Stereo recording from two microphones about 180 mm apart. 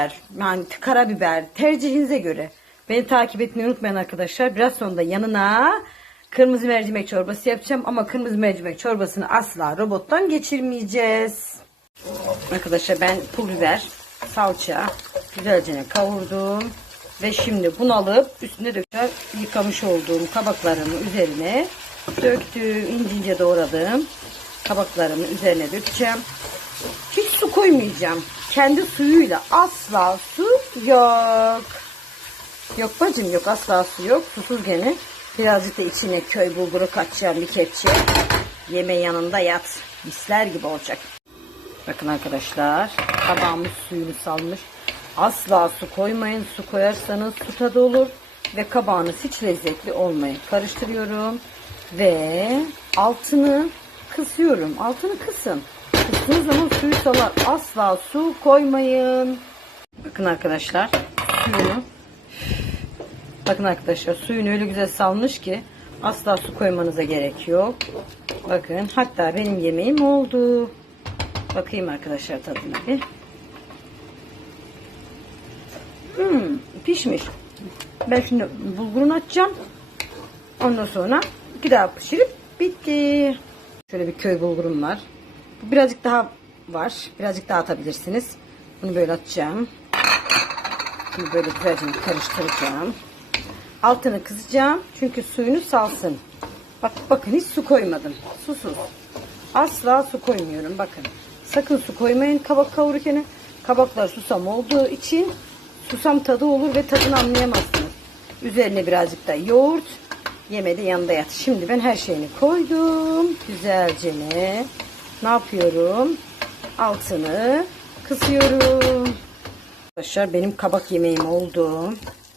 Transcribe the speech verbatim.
yani karabiber tercihinize göre. Beni takip etmeyi unutmayın arkadaşlar. Biraz sonra da yanına kırmızı mercimek çorbası yapacağım. Ama kırmızı mercimek çorbasını asla robottan geçirmeyeceğiz. Arkadaşlar ben pul biber, salça güzelce kavurdum. Ve şimdi bunu alıp üstüne dökeceğim. Yıkamış olduğum kabaklarımı üzerine döktüm. İnce ince doğradım. Kabaklarımı üzerine dökeceğim. Hiç su koymayacağım. Kendi suyuyla, asla su yok. Yok bacım yok, asla su yok. Susuz gene. Birazcık da içine köy bulguru katacağım bir kepçe. Yemeğin yanında yat. Misler gibi olacak. Bakın arkadaşlar. Kabağımız suyunu salmış. Asla su koymayın. Su koyarsanız su tadı olur. Ve kabağınız hiç lezzetli olmayın. Karıştırıyorum. Ve altını kısıyorum. Altını kısın. Kıstığınız zaman suyu salar. Asla su koymayın. Bakın arkadaşlar. Suyunu. Bakın arkadaşlar. Suyunu öyle güzel salmış ki asla su koymanıza gerek yok. Bakın. Hatta benim yemeğim oldu. Bakayım arkadaşlar tadına bir. Hmm, pişmiş. Ben şimdi bulgurunu atacağım. Ondan sonra iki daha pişirip bitti. Şöyle bir köy bulgurum var. Bu birazcık daha var. Birazcık daha atabilirsiniz. Bunu böyle atacağım. Şimdi böyle güzelce karıştıracağım. Altını kısacağım. Çünkü suyunu salsın. Bak bakın hiç su koymadım. Susuz. Asla su koymuyorum. Bakın. Sakın su koymayın kabak kavururken. Kabaklar susam olduğu için susam tadı olur ve tadını anlayamazsınız. Üzerine birazcık da yoğurt. Yemede yanında yat. Şimdi ben her şeyini koydum. Güzelce ne? Ne yapıyorum? Altını kısıyorum. Arkadaşlar benim kabak yemeğim oldu.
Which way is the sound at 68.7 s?
10° left (ahead or behind).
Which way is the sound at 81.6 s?
10° left (ahead or behind).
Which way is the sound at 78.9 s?
10° left (ahead or behind).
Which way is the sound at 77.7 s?
15° left (ahead or behind).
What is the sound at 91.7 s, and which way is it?
A woman's voice, centre (ahead or behind).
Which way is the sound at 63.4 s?
5° left (ahead or behind).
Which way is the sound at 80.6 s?
10° left (ahead or behind).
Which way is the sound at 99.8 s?
Centre (ahead or behind).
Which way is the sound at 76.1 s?
15° left (ahead or behind).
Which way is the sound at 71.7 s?
10° left (ahead or behind).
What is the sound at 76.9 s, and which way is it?
Speech, 10° left (ahead or behind).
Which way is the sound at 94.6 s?
5° left (ahead or behind).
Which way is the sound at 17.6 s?
5° left (ahead or behind).